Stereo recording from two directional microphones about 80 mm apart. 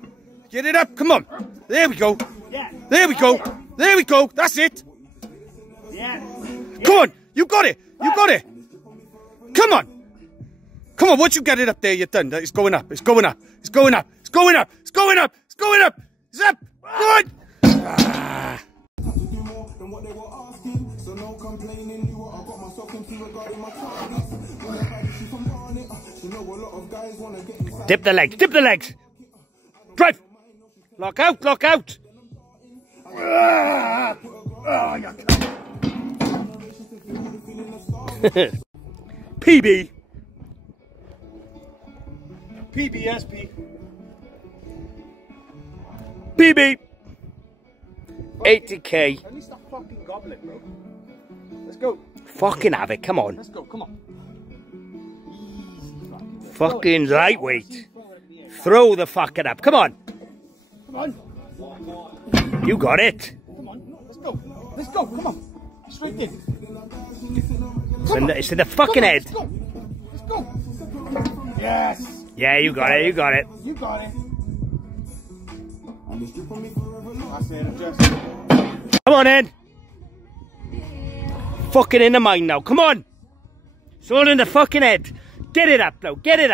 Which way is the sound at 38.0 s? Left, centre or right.
Centre.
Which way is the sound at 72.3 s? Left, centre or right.
Centre.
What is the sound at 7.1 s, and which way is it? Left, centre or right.
Speech, centre.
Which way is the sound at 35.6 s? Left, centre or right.
Centre.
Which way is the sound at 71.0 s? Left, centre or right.
Left.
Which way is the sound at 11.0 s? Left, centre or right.
Centre.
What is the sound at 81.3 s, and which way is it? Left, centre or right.
Music, left.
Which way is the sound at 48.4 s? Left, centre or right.
Centre.